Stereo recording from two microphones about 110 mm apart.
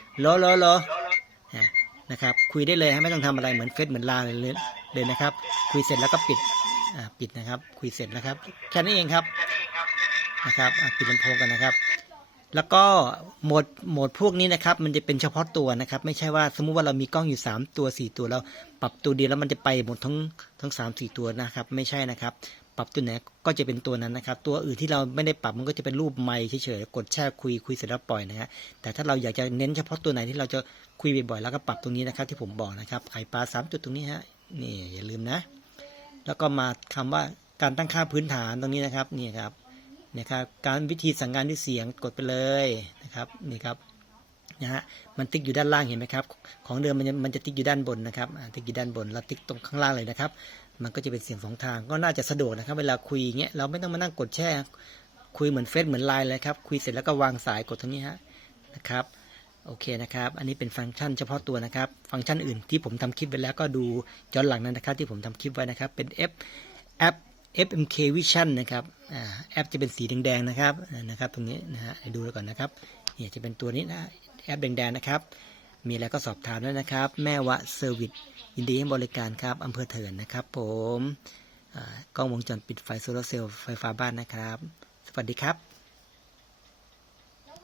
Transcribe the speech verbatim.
รอรอรอนะครับคุยได้เลยไม่ต้องทำอะไรเหมือนเฟซเหมือนไลน์เลยเลยนะครับคุยเสร็จแล้วก็ปิดอ่าปิดนะครับคุยเสร็จแล้วครับแค่นี้เองครับนะครับปิดลำโพงกันนะครับแล้วก็โหมดโหมดพวกนี้นะครับมันจะเป็นเฉพาะตัวนะครับไม่ใช่ว่าสมมุติว่าเรามีกล้องอยู่สามตัวสี่ตัวแล้วปรับตัวเดียวแล้วมันจะไปหมดทั้งทั้งสามสี่ตัวนะครับไม่ใช่นะครับปรับตัวไหนก็จะเป็นตัวนั้นนะครับตัวอื่นที่เราไม่ได้ปรับมันก็จะเป็นรูปไมค์เฉยๆกดแช่คุยคุยเสร็จแล้วปล่อยนะฮะแต่ถ้าเราอยากจะเน้นเฉพาะตัวไหนที่เราจะคุยบ่อยๆแล้วก็ปรับตรงนี้นะครับที่ผมบอกนะครับไอปลาสามจุดตรงนี้ฮะนี่อย่าลืมนะแล้วก็มาคำว่าการตั้งค่าพื้นฐานตรงนี้นะครับนี่ครับนี่ครับการวิธีสั่งงานด้วยเสียงกดไปเลยนะครับนี่ครับนะฮะมันติ๊กอยู่ด้านล่างเห็นไหมครับของเดิมมันจะมันจะติ๊กอยู่ด้านบนนะครับติ๊กอยู่ด้านบนแล้วติ๊กตรงข้างล่างเลยนะครับมันก็จะเป็นเสียงสองทางก็น่าจะสะดวกนะครับเวลาคุยอย่างเงี้ยเราไม่ต้องมานั่งกดแช่คุยเหมือนเฟซเหมือนไลน์เลยครับคุยเสร็จแล้วก็วางสายกดตรงนี้ฮะนะครับโอเคนะครับอันนี้เป็นฟังก์ชันเฉพาะตัวนะครับฟังก์ชันอื่นที่ผมทำคลิปไว้แล้วก็ดูย้อนหลังนั้นนะครับที่ผมทำคลิปไว้นะครับเป็น F แอป เอฟ เอ็ม เค Vision นะครับแอปจะเป็นสีแดงๆนะครับนะครับตรงนี้นะฮะดูก่อนนะครับเนี่ยจะเป็นตัวนี้นะแอปแดงๆนะครับมีอะไรก็สอบถามด้วยนะครับแม่วะเซอร์วิสยินดีให้บริการครับอำเภอเถินนะครับผมกล้องวงจรปิดไฟโซลาร์เซลล์ไฟฟ้าบ้านนะครับสวัสดีครับ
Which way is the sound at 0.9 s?
5° left (ahead or behind).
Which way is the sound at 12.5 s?
25° left (ahead or behind).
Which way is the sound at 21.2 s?
25° left (ahead or behind).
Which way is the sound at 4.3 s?
40° left (ahead or behind).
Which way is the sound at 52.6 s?
45° left (ahead or behind).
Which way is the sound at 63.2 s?
40° left (ahead or behind).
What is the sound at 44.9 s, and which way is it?
A man's voice, 45° left (ahead or behind).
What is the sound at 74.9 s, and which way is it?
Speech, 25° left (ahead or behind).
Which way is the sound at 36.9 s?
30° left (ahead or behind).